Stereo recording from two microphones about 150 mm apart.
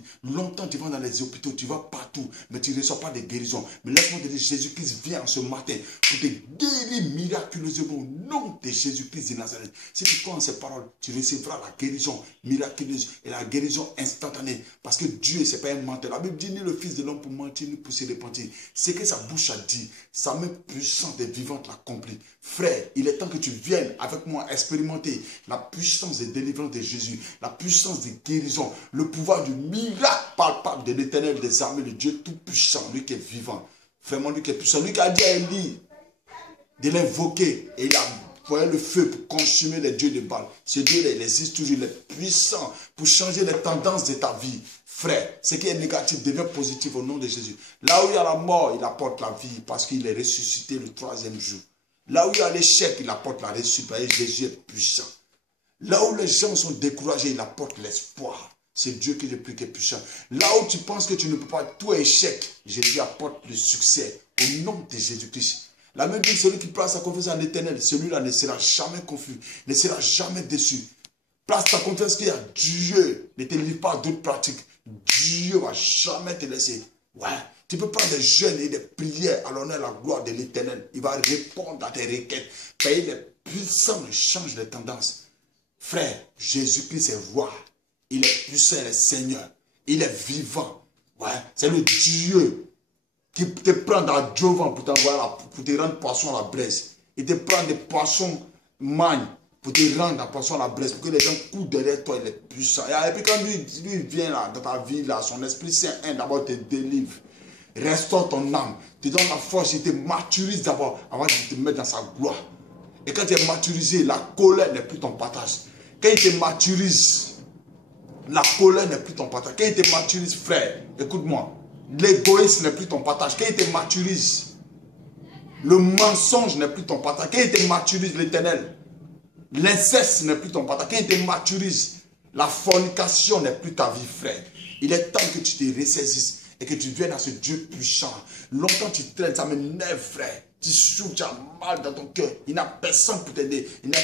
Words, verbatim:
Longtemps, tu vas dans les hôpitaux, tu vas partout, mais tu ne reçois pas de guérison. Mais laisse-moi te dire, Jésus-Christ vient ce matin pour te guérir miraculeusement au nom de Jésus-Christ de Nazareth. Si tu crois en ces paroles, tu recevras la guérison miraculeuse et la guérison instantanée. Parce que Dieu, ce n'est pas un menteur. La Bible dit, ni le Fils de l'homme pour mentir, ni pour se repentir. Ce que sa bouche a dit, sa main puissante et vivante l'accomplit. Frère, il est temps que tu viennes avec moi expérimenter la puissance de délivrance de Jésus, la puissance de guérison, le pouvoir du miracle palpable de l'Éternel des armées, le Dieu tout-puissant, lui qui est vivant. Vraiment, lui qui est puissant, lui qui a dit à Élie de l'invoquer et il a envoyé le feu pour consumer les dieux de Baal. Ce Dieu-là, il existe toujours, il est puissant pour changer les tendances de ta vie. Frère, ce qui est négatif devient positif au nom de Jésus. Là où il y a la mort, il apporte la vie parce qu'il est ressuscité le troisième jour. Là où il y a l'échec, il apporte la réussite. Jésus est puissant. Là où les gens sont découragés, il apporte l'espoir. C'est Dieu qui est le plus puissant. Là où tu penses que tu ne peux pas, tout échec, Jésus apporte le succès au nom de Jésus-Christ. La même dit, celui qui place sa confiance en l'Éternel, celui-là ne sera jamais confus, ne sera jamais déçu. Place ta confiance qu'il y a Dieu. Ne te livre pas d'autres pratiques. Dieu ne va jamais te laisser. Ouais. Tu peux prendre des jeûnes et des prières à l'honneur et à la gloire de l'Éternel. Il va répondre à tes requêtes. Car il est puissant et change les tendances. Frère, Jésus-Christ est roi. Il est puissant, il est Seigneur. Il est vivant. Ouais. C'est le Dieu qui te prend dans Jovan pour t'envoyer pour te rendre poisson à la braise. Il te prend des poissons magne pour te rendre poisson à la braise. Pour que les gens courent derrière toi. Il est puissant. Et puis quand lui, lui vient là, dans ta vie, là, son Esprit Saint, d'abord te délivre. Restaure ton âme. Te donne la force. Il te maturise d'abord avant de te mettre dans sa gloire. Et quand tu es maturisé, la colère n'est plus ton partage. Quand il te maturise, la colère n'est plus ton partage. Quand il te maturise, frère, écoute-moi, l'égoïsme n'est plus ton partage. Quand il te maturise, le mensonge n'est plus ton partage. Quand il te maturise, l'Éternel, l'inceste n'est plus ton partage. Quand il te maturise, la fornication n'est plus ta vie, frère. Il est temps que tu te ressaisisses et que tu viennes à ce Dieu puissant. Longtemps tu traînes, ça m'énerve, frère. Tu souffres, tu as mal dans ton cœur. Il n'y a personne pour t'aider. Il n'y a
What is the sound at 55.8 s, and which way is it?
Speech, 20° right (ahead or behind).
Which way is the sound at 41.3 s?
20° right (ahead or behind).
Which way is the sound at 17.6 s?
50° right (ahead or behind).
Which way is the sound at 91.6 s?
15° right (ahead or behind).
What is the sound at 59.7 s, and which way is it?
Speech, 15° right (ahead or behind).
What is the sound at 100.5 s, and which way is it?
Finger snapping, 25° right (ahead or behind).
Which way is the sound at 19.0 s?
15° right (ahead or behind).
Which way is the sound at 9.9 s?
15° right (ahead or behind).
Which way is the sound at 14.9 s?
50° right (ahead or behind).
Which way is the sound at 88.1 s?
20° right (ahead or behind).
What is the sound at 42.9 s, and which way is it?
Speech, 20° right (ahead or behind).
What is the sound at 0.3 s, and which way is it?
Speech, 10° right (ahead or behind).